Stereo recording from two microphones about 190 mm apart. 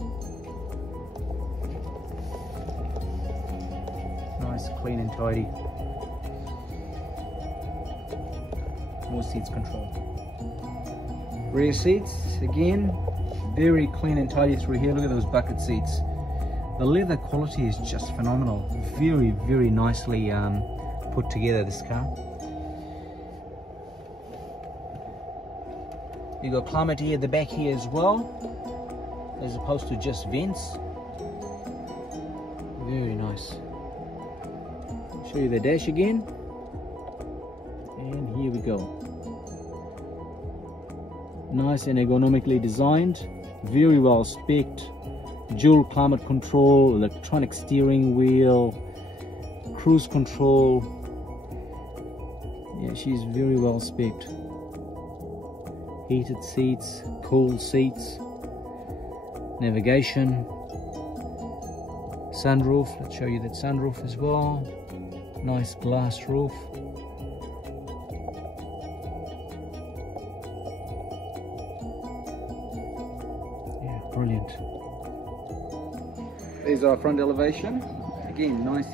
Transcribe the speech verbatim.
Nice, clean and tidy. More seats control. Rear seats, again, very clean and tidy through here. Look at those bucket seats. The leather quality is just phenomenal. Very, very nicely um, put together, this car. You've got climate here at the back here as well, as opposed to just vents. Very nice. Show you the dash again. And here we go. Nice and ergonomically designed. Very well spec'd. Dual climate control, electronic steering wheel, cruise control. Yeah, she's very well spec'd. Heated seats, cooled seats, navigation, sunroof. Let's show you that sunroof as well. Nice glass roof. Yeah, brilliant. There's our front elevation. Again, nice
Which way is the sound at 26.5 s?
25° left (ahead or behind).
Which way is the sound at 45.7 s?
35° left (ahead or behind).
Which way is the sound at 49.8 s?
45° left (ahead or behind).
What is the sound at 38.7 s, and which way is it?
Speech, 35° left (ahead or behind).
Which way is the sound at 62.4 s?
55° left (ahead or behind).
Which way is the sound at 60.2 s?
50° left (ahead or behind).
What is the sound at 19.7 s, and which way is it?
Speech, 5° left (ahead or behind).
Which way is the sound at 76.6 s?
5° left (ahead or behind).